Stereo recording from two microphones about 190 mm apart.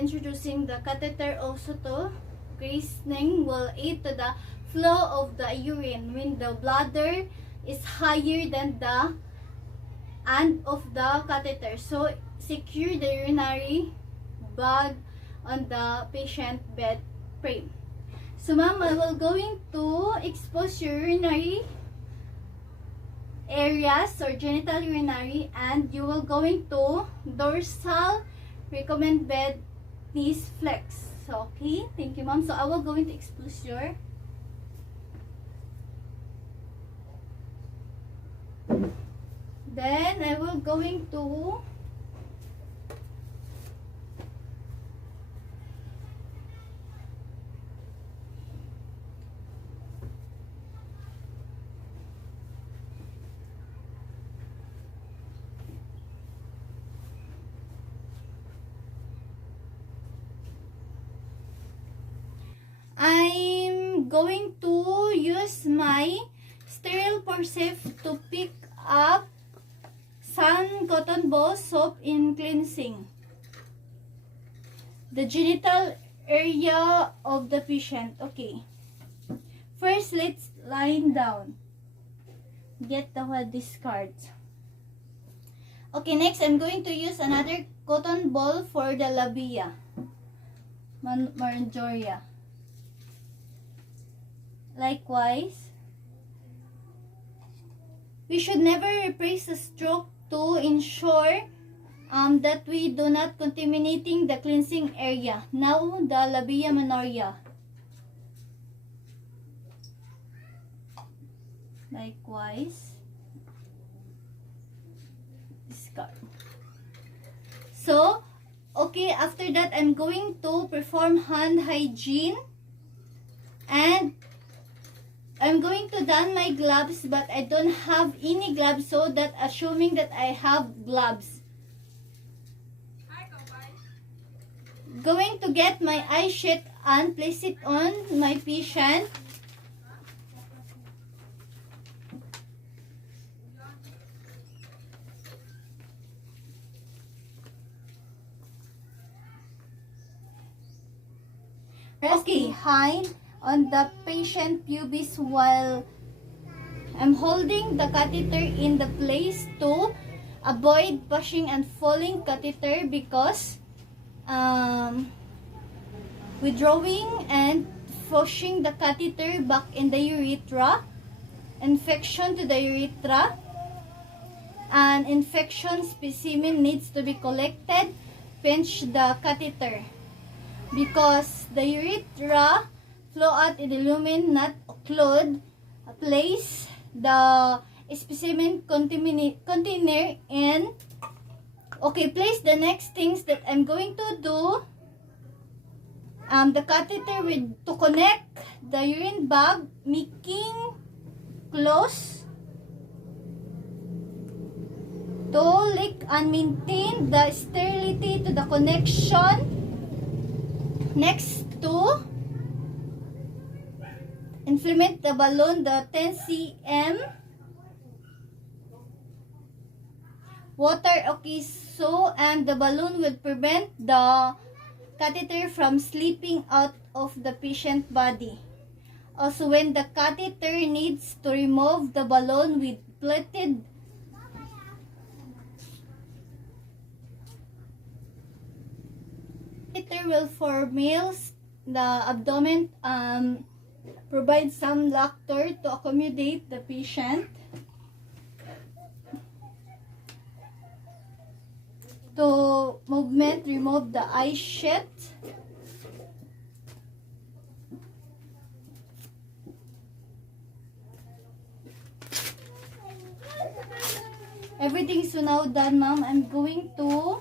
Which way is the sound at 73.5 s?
65° left (ahead or behind).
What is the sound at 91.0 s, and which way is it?
Speech, 15° right (ahead or behind).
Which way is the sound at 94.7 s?
25° right (ahead or behind).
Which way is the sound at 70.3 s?
35° right (ahead or behind).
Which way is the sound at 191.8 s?
30° right (ahead or behind).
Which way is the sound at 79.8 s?
30° right (ahead or behind).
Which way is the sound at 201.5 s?
20° right (ahead or behind).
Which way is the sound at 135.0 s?
35° right (ahead or behind).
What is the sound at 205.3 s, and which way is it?
A child's voice, 25° right (ahead or behind).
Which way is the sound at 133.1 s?
65° left (ahead or behind).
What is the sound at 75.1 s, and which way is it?
A woman's voice, 30° right (ahead or behind).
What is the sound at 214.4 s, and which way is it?
A woman's voice, 30° right (ahead or behind).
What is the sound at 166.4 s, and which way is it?
Child singing, 30° right (ahead or behind).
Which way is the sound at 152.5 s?
20° right (ahead or behind).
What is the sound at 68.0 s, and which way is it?
A woman's voice, 30° right (ahead or behind).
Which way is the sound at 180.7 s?
30° right (ahead or behind).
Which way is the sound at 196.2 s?
30° right (ahead or behind).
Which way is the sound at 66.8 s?
40° right (ahead or behind).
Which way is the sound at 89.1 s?
30° right (ahead or behind).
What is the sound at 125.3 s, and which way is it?
A woman's voice, 35° right (ahead or behind).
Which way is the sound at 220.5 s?
30° right (ahead or behind).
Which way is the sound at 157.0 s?
30° right (ahead or behind).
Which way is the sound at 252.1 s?
25° right (ahead or behind).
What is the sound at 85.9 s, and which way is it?
A woman's voice, 30° right (ahead or behind).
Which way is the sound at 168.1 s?
30° right (ahead or behind).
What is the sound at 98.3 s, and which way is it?
A child's voice, 35° right (ahead or behind).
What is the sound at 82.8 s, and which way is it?
A woman's voice, 20° right (ahead or behind).